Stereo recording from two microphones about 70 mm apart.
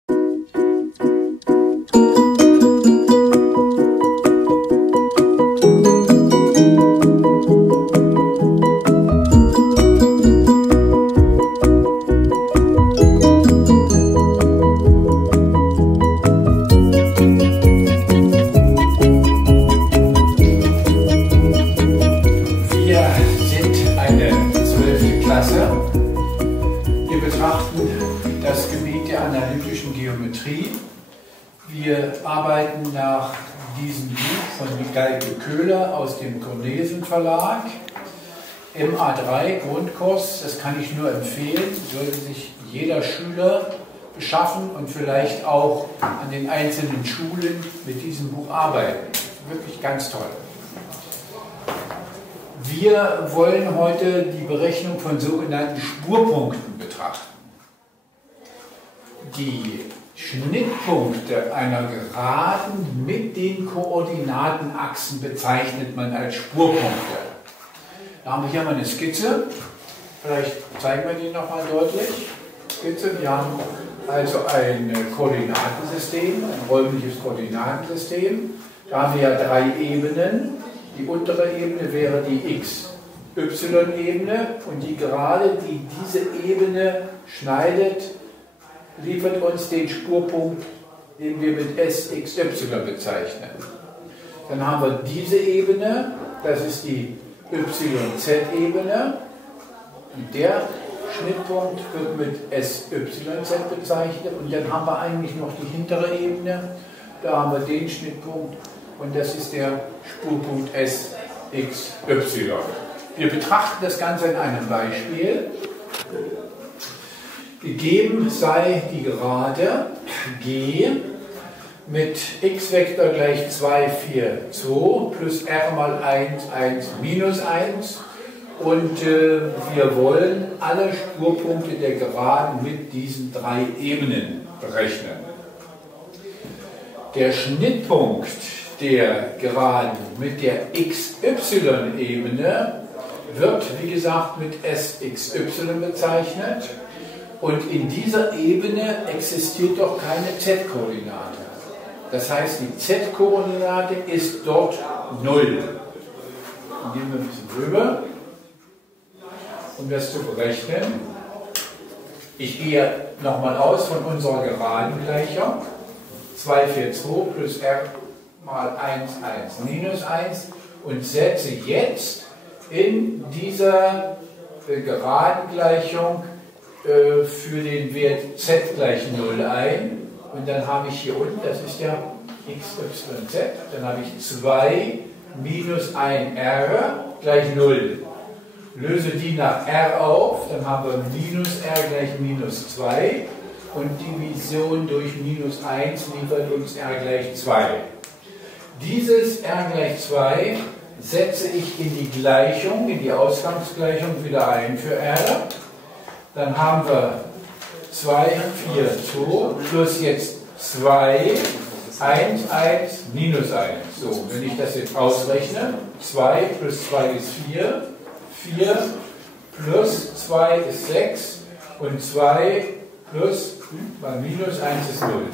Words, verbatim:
Wir betrachten das Gebiet der analytischen Geometrie. Wir arbeiten nach diesem Buch von Michael Köhler aus dem Cornesen Verlag. M A drei Grundkurs, das kann ich nur empfehlen, sollte sich jeder Schüler beschaffen und vielleicht auch an den einzelnen Schulen mit diesem Buch arbeiten. Wirklich ganz toll. Wir wollen heute die Berechnung von sogenannten Spurpunkten betrachten. Die Schnittpunkte einer Geraden mit den Koordinatenachsen bezeichnet man als Spurpunkte. Da haben wir hier mal eine Skizze. Vielleicht zeigen wir die nochmal deutlich. Skizze. Wir haben also ein Koordinatensystem, ein räumliches Koordinatensystem. Da haben wir ja drei Ebenen. Die untere Ebene wäre die X Y-Ebene und die Gerade, die diese Ebene schneidet, liefert uns den Spurpunkt, den wir mit S X Y bezeichnen. Dann haben wir diese Ebene, das ist die Y Z-Ebene. Und der Schnittpunkt wird mit S Y Z bezeichnet. Und dann haben wir eigentlich noch die hintere Ebene, da haben wir den Schnittpunkt. Und das ist der Spurpunkt S X Y. Wir betrachten das Ganze in einem Beispiel. Gegeben sei die Gerade G mit x-Vektor gleich zwei, vier, zwei plus r mal eins, eins, minus eins. Und äh, wir wollen alle Spurpunkte der Geraden mit diesen drei Ebenen berechnen. Der Schnittpunkt der Geraden mit der X Y-Ebene wird, wie gesagt, mit S X Y bezeichnet. Und in dieser Ebene existiert doch keine Z-Koordinate. Das heißt, die Z-Koordinate ist dort null. Dann gehen wir ein bisschen rüber, um das zu berechnen. Ich gehe nochmal aus von unserer Geradengleichung. zwei, vier, zwei plus r mal eins, eins, minus eins und setze jetzt in dieser äh, Geradengleichung äh, für den Wert z gleich null ein. Und dann habe ich hier unten, das ist ja x y z, dann habe ich zwei minus ein r gleich null. Löse die nach r auf, dann haben wir minus r gleich minus zwei und Division durch minus eins liefert uns r gleich zwei. Dieses r gleich zwei setze ich in die Gleichung, in die Ausgangsgleichung wieder ein für r. Dann haben wir zwei, vier, zwei plus jetzt zwei, eins, eins, minus eins. So, wenn ich das jetzt ausrechne, zwei plus zwei ist vier, vier plus zwei ist sechs und zwei plus mal minus eins ist null.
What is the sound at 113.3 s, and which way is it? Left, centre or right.
A man's voice, centre.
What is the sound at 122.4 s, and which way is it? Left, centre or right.
A man's voice, centre.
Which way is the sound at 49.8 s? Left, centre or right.
Centre.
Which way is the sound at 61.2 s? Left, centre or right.
Centre.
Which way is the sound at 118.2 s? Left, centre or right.
Centre.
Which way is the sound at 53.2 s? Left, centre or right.
Centre.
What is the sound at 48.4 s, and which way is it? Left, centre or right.
A man's voice, centre.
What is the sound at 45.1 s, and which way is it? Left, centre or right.
A man's voice, centre.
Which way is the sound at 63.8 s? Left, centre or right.
Centre.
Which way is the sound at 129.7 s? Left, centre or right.
Centre.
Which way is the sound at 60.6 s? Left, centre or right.
Centre.